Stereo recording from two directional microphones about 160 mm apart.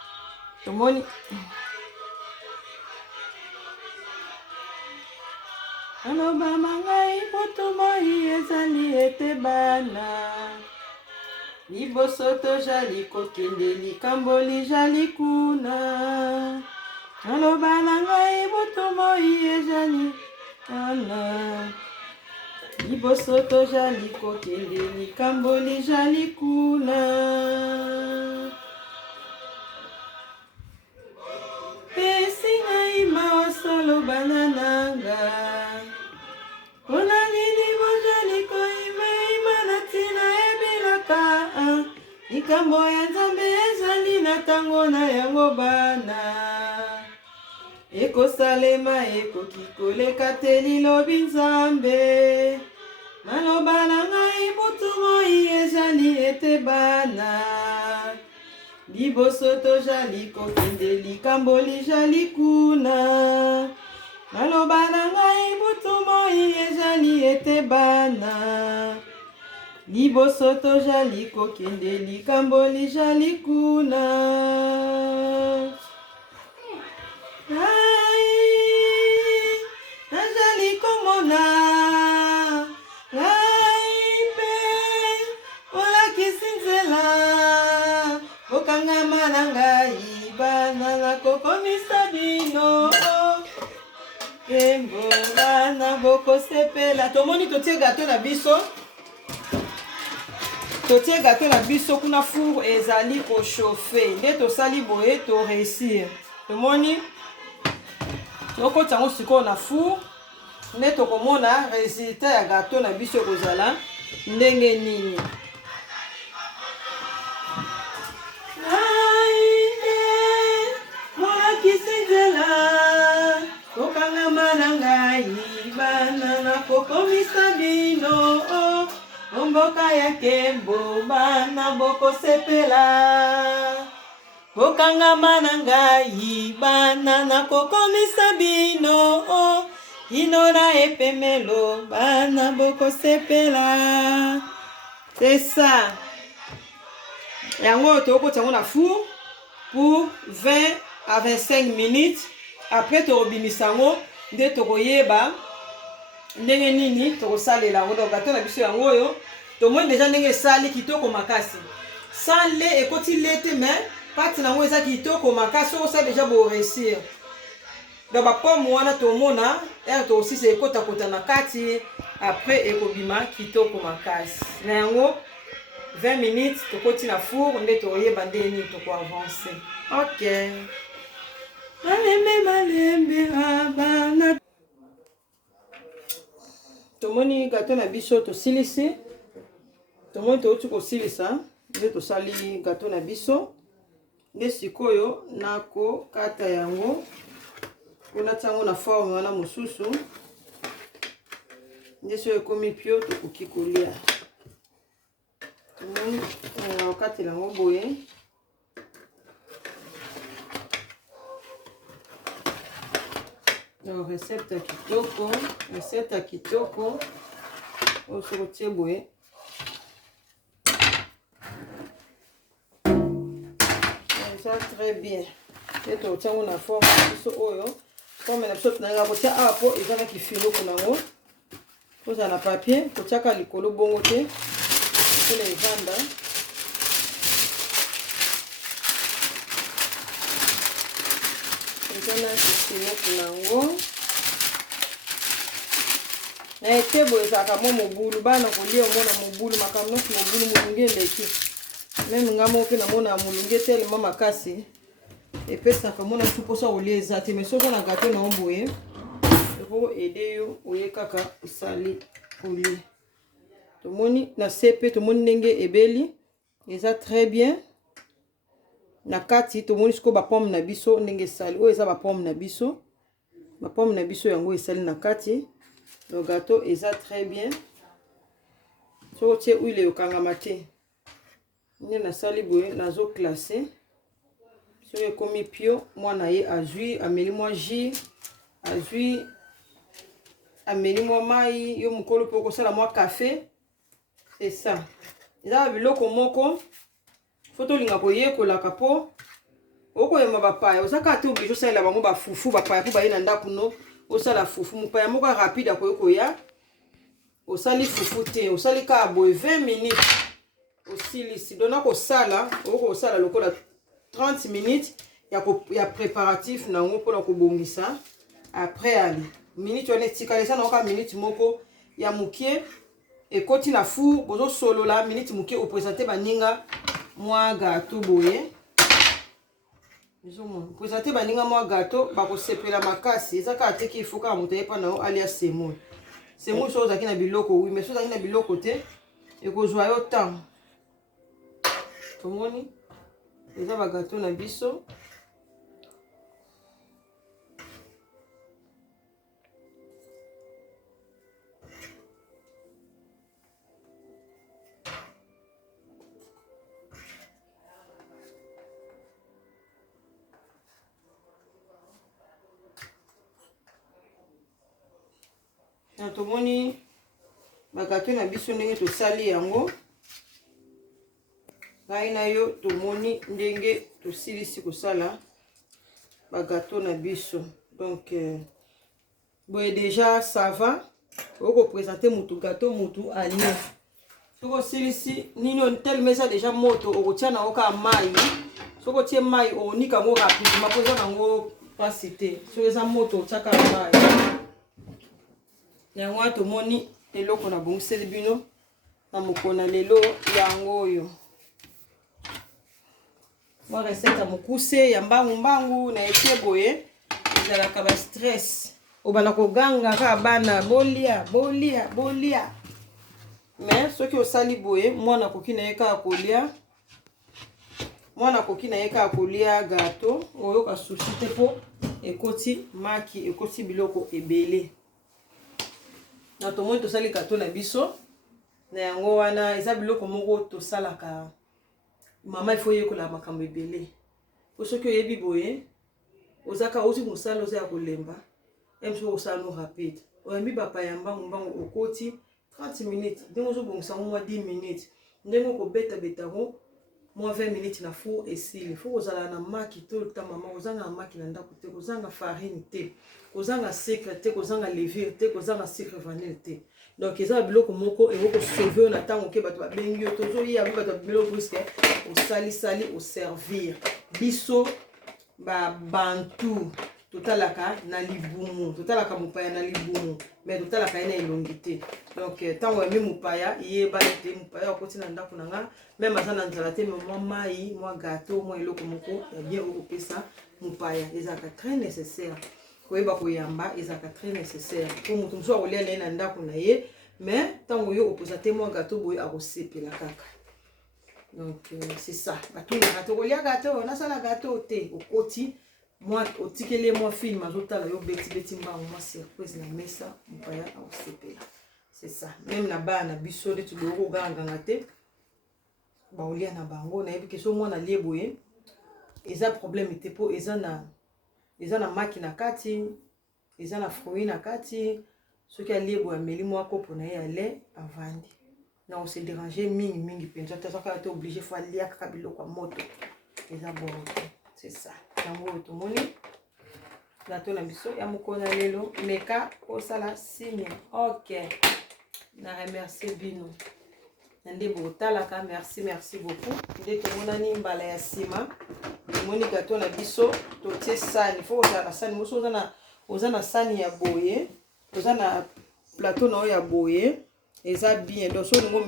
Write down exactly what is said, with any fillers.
Tumoni. Aloba mangai moto moi ezali ete bana. Liboso tojali kokende likambo lijali kuna. Aloba nangai moto moi ezali bana. Liboso tojali kokende likambo lijali kuna. Pesi ngai maosolo banananga. Ona nini mojali koime imanatina ebilaka. Likambo ya Nzambe ezali na tango na yango bana. Ekosalema ekoki koleka te lilobi Nzambe. Maloba na ngai moto moi ezali ete bana. Liboso tojali kokende likambo lijali kuna. Maloba na ngai moto moi ezali ete bana. Liboso tojali kokende likambo lijali kuna. Ai, najali komona. Ai pe, olakisi nzela. Okangama na ngai bana na kokomisa bino. Kembo bana boko sepela. Tomoni totie gato na biso. Totie gato na biso kuna four ezali ko chauffer. Nde tosali boye to réussir. Tomoni toko tango siko na four. Nde tokomona résultat ya gato na biso kozala ndenge nini. Okangama na ngai bana na kokomisa bino. Omboka ya kembo bana boko sepela. Okangama na ngai bana na kokomisa bino. Kino na epemelo bana boko sepela. C'est ça. Yango toko tango na four pour vingt à vingt-cinq minutes. Après to bimisango nde to koyeba ndenge nini to kosalela ngo gato na biso yango yo to mo déjà ndenge sali kitoko makasi sale ekoti lete mais pati na ngo eza kitoko makasi o sa déjà bo réussir donc ba pomme wana to mona er to aussi c'est ekota kota na kati après ekobima kitoko makasi na yango vingt minutes to koti na four nde to koyeba ndenge nini to ko avancer. OK. Malembe malembe abana. Tomoni gato na biso to silisi. Tomoni to tuko silisa. Nde to sali gato na biso. Nde sikoyo nako kata yango. Kuna tango na forme wana mususu. Nde so ekomi pio to kokikolia. Tomoni na kati lango boye. Donc recette kitoko, recette kitoko. On se retient boye. Ça très bien. C'est au temps on a forme so oyo. Comme na biso na ngako tia apo ezana ki filo kuna ngo. Poza na papier, ko tiaka likolo bongo te. Ko le vanda. Ezana ki filo kuna ngo. Na etebo ezaka mo mobulu bana kolia omona mobulu makamno mobulu mulungele ki. Même ngamo pe na mona mulunge tellement makasi. Et puis ça comme on a tout pour ça au lieu zati mais soki na gâteau na omboye pour aider yo oye kaka sali oli to moni na sepe to moni ndenge ebeli eza très bien na kati to moni siko ba pomme na biso ndenge sali o eza ba pomme na biso ba pomme na biso yango esali na kati le gâteau eza très bien so tie huile yo kanga maté ni na sali boye nazo classer soki komi pio mwana ye azui ameli mwa jus azui ameli mwa mai yo mukolo po ko sala mwa café c'est ça eza biloko moko foto linga ko yekola kapo oko yema bapaya osaka te oblige osala bango ba fufu bapaya po ba yena ndako no osala fufu mupaya moko rapide ko yokoya osali fufu te osali ka boye vingt minutes osili si dona ko sala oko osala lokola trente minutes ya ko ya préparatif na ngo pona ko bongisa après ali minute on etikala ça na ka minute moko ya mukie et koti na four bozo solo la minute mukie o présenter baninga moi gâteau boye Nous présenter baninga moi gâteau ba ko sepela makasi ezaka ateki ifoka motaye pa na ali ya semoule semoule so zaki na biloko oui mais so zaki na biloko te e ko joyo temps tomoni eza ba gâteau na biso tomoni bagato na biso ndenge to sali yango ngai na yo tomoni ndenge to silisi ko sala bagato na biso donc euh, boye déjà ça va oko présenter mutu gâteau mutu ali soko silisi nini on tel mesa déjà moto oko tia na oka mai soko tie mai onika ngo rapidement poza nango pasité so eza moto tsaka mai yango tomoni eloko na bonguseli bino na mokona lelo yango oyo mwa recette mokuse ya mbangu mbangu na etie boye ezalaka ba stress obana koganga ka bana bolia bolia bolia mais soki osali boye mwana koki na yeka kolia mwana koki na yeka kolia gâteau oyo ka sushi te po ekoti maki ekoti biloko ebele na tomoni to sali gâteau na biso na yango wana eza biloko moko to salaka mama ifo yekola makambo ebele po soki oyebi boye ozaka oti mosala oza ya kolemba emso osala no rapide oyambi bapa ya mbangu mbangu okoti trente minutes ndenge ozobongisa ngo mwa dix minutes ndenge okobeta betango mwa vingt minutes na four esili fo kozala na maki tout le temps mama ozanga maki na ndako te kozanga farine te kozanga sucre te kozanga levure te kozanga sucre vanille te donc eza biloko moko eko sauver na tango ke bato babengi yo tozo yi abi bato biloko risque osali sali au servir biso ba bantu totalaka na libumu totalaka mupaya na libumu mais totalaka ina elongité donc tango yemi mupaya yeba te mupaya okoti na ndako nanga même azana nzala te mwa mai mwa gâteau mwa eloko moko ya bien okopesa mupaya ezaka très nécessaire koyeba koyamba ezaka très nécessaire pour mutu mso akolia na ye na ndako na ye mais tango yo oposa te mwa gâteau boye akosepela kaka donc euh, c'est ça batulaka tokolia gâteau nasala gâteau te okoti moi otikele moi film azotala yo beti beti mbango moi surprise na mesa mupaya akosepela c'est ça même na bana biso de tudoko ganga te ba olia na bango na yebi keso mwana lieboye eza problème te po eza na eza na maki na kati eza na fruit na kati soki alieboye ameli mwa kopo na ye ya lait avandi na on se déranger mingi mingi penza ta saka te obligé faut alia kaka biloko moto eza bon c'est ça yango tomoni gâteau na biso ya mokona lelo meka osala signe ok na remercier bino nde botalaka merci merci beaucoup nde tomonani mbala ya sima tomoni gâteau na biso totie sani faut osala sani moso ozana ozana sani ya boye ozana plateau na ya boye eza bien donc so ngo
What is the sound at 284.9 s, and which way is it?
Speech, 50° left (ahead or behind).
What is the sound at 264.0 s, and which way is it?
Speech, 45° left (ahead or behind).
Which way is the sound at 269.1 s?
40° left (ahead or behind).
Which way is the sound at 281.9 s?
60° left (ahead or behind).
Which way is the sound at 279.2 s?
50° left (ahead or behind).